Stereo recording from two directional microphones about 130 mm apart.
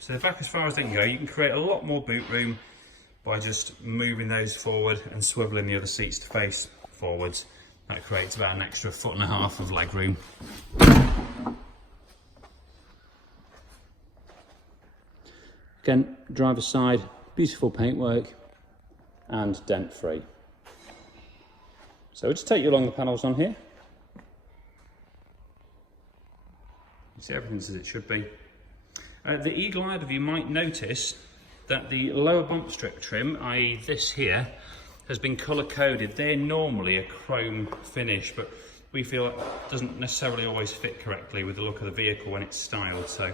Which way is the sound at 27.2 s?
25° right (ahead or behind).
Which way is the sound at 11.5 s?
5° left (ahead or behind).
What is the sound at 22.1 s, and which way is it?
Speech, 35° right (ahead or behind).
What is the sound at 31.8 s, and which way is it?
A man's voice, 30° right (ahead or behind).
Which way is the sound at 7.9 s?
25° right (ahead or behind).